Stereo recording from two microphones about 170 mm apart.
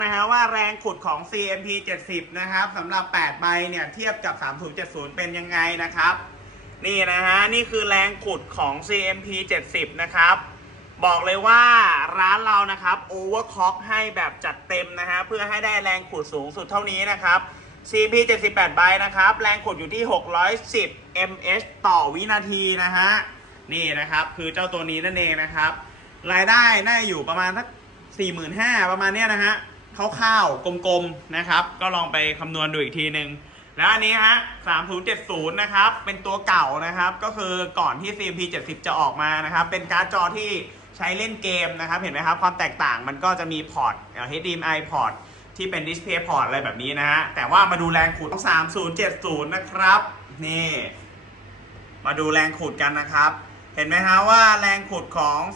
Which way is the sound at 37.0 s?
10° right (ahead or behind).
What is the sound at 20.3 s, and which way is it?
A woman's voice, 5° right (ahead or behind).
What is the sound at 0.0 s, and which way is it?
A man's voice, 15° right (ahead or behind).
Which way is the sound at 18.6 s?
10° right (ahead or behind).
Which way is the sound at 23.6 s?
10° right (ahead or behind).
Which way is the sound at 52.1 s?
5° right (ahead or behind).